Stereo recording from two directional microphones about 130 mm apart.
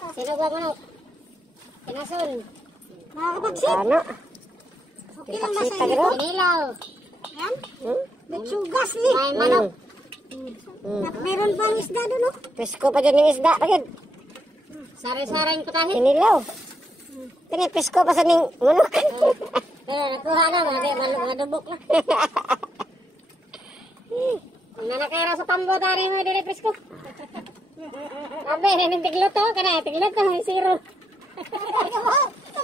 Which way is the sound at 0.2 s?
25° right (ahead or behind).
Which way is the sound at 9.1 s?
30° right (ahead or behind).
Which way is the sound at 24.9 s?
20° right (ahead or behind).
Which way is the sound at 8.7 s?
5° right (ahead or behind).